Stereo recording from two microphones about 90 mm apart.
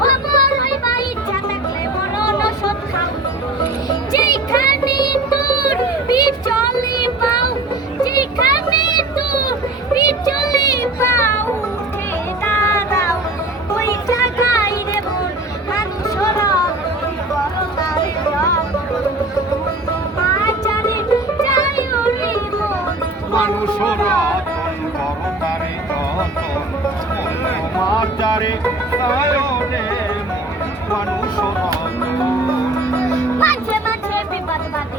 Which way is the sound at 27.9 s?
50° left (ahead or behind).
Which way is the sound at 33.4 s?
25° left (ahead or behind).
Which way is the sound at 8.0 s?
45° left (ahead or behind).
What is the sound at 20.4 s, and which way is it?
Music, 40° left (ahead or behind).